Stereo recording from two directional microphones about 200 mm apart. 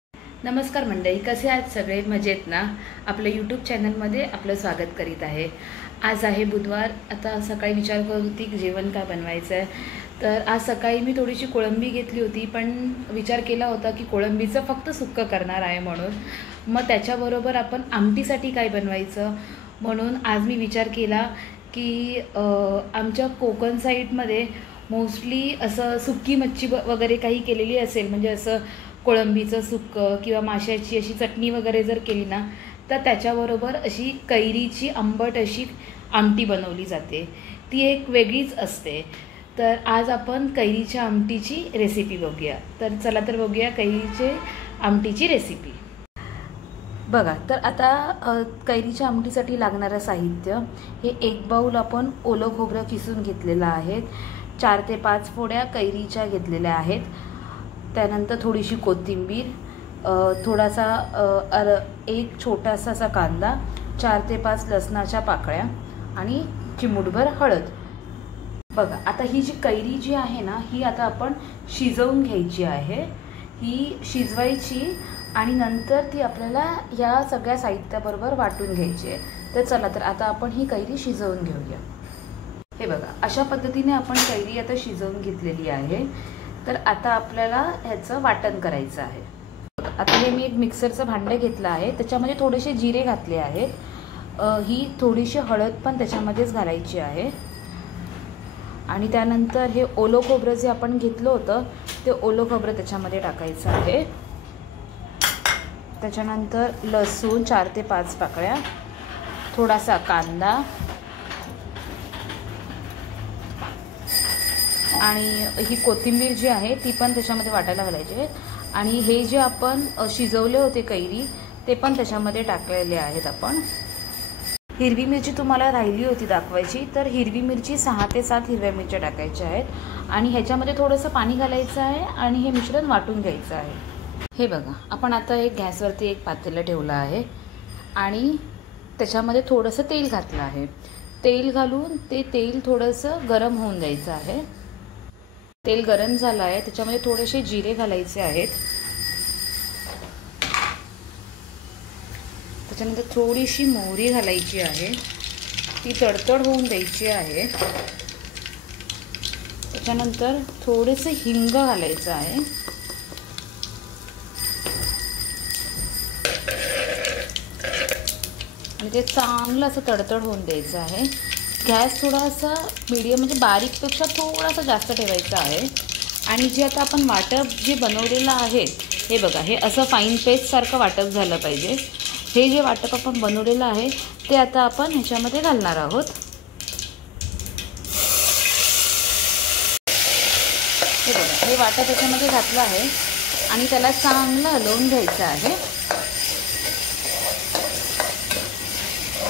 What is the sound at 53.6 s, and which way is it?
A woman's voice, 20° left (ahead or behind).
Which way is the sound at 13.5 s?
10° right (ahead or behind).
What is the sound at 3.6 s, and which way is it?
A woman's voice, 5° right (ahead or behind).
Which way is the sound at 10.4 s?
5° right (ahead or behind).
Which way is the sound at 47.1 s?
15° left (ahead or behind).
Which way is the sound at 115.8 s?
15° left (ahead or behind).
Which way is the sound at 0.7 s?
5° right (ahead or behind).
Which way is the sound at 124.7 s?
45° left (ahead or behind).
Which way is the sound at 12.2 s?
5° right (ahead or behind).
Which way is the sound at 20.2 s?
10° right (ahead or behind).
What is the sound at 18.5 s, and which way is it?
A woman's voice, 5° right (ahead or behind).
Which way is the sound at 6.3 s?
5° right (ahead or behind).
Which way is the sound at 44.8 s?
5° right (ahead or behind).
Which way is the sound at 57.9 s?
10° left (ahead or behind).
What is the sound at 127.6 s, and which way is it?
A woman's voice, 15° left (ahead or behind).